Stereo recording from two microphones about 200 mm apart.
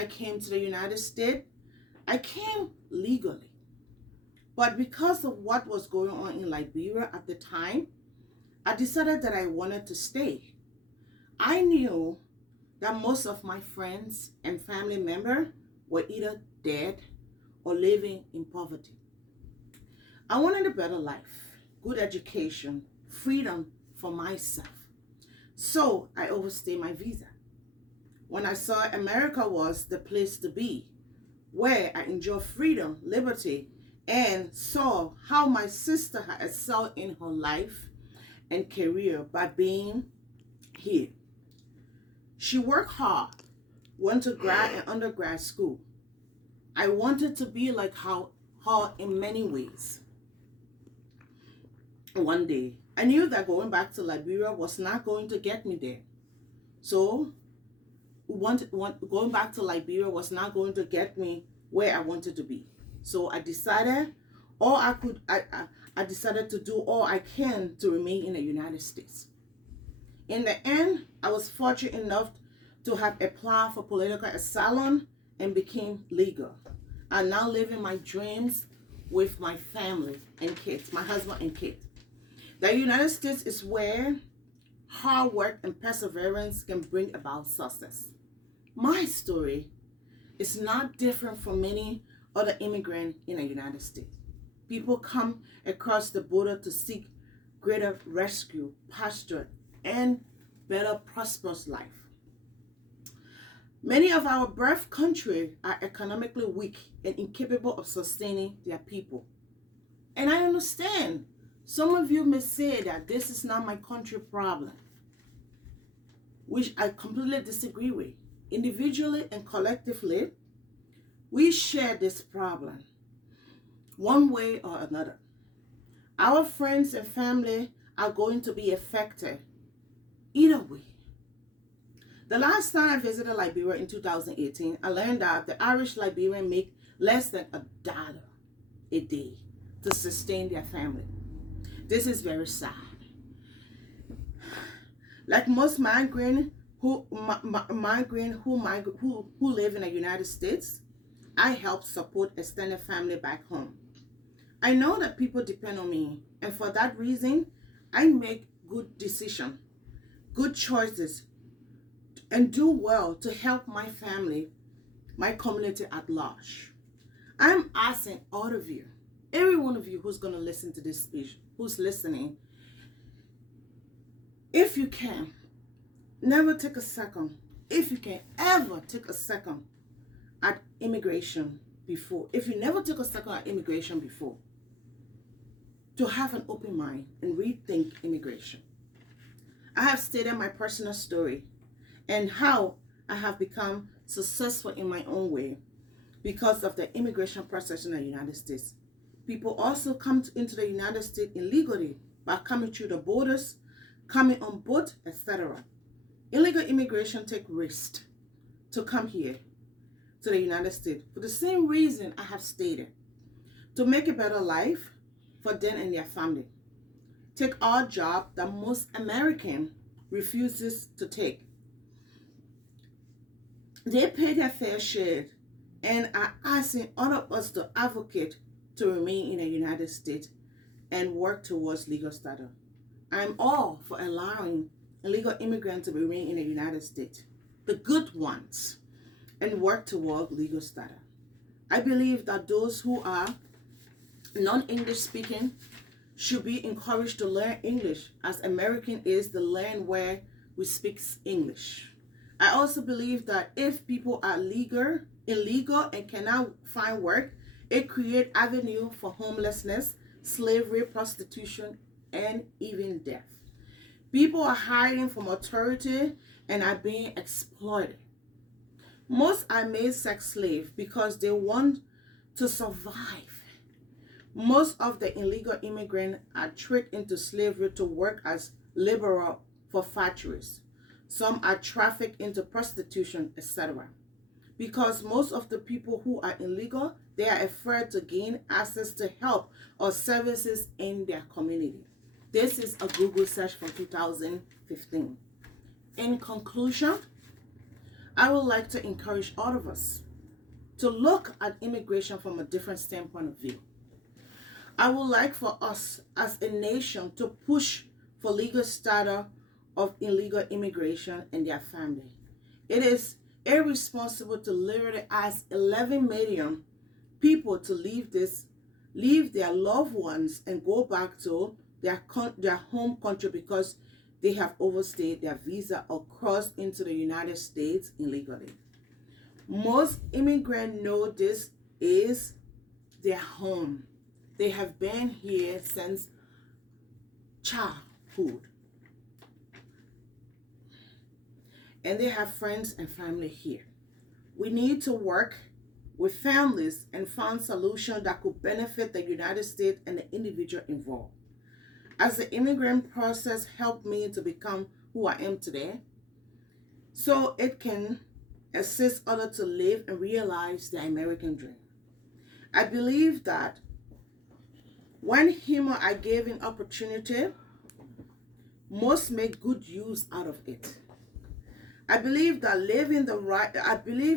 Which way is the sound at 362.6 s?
20° right (ahead or behind).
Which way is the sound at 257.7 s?
20° right (ahead or behind).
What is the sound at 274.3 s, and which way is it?
Speech, 25° right (ahead or behind).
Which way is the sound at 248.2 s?
25° right (ahead or behind).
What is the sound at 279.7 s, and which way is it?
Speech, 25° right (ahead or behind).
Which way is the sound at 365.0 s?
20° right (ahead or behind).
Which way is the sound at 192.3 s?
20° right (ahead or behind).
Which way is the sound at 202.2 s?
25° right (ahead or behind).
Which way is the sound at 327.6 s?
25° right (ahead or behind).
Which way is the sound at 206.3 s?
25° right (ahead or behind).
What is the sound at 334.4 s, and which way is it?
Speech, 25° right (ahead or behind).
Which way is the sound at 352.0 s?
25° right (ahead or behind).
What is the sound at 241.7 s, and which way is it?
Speech, 25° right (ahead or behind).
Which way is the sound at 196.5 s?
25° right (ahead or behind).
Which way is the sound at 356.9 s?
25° right (ahead or behind).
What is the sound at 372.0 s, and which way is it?
A woman's voice, 20° right (ahead or behind).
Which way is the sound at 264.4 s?
25° right (ahead or behind).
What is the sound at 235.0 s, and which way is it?
Speech, 25° right (ahead or behind).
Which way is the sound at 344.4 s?
20° right (ahead or behind).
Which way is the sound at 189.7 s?
25° right (ahead or behind).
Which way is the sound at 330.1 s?
25° right (ahead or behind).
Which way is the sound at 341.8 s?
25° right (ahead or behind).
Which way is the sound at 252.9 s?
25° right (ahead or behind).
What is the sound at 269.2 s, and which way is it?
Speech, 25° right (ahead or behind).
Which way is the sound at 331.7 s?
25° right (ahead or behind).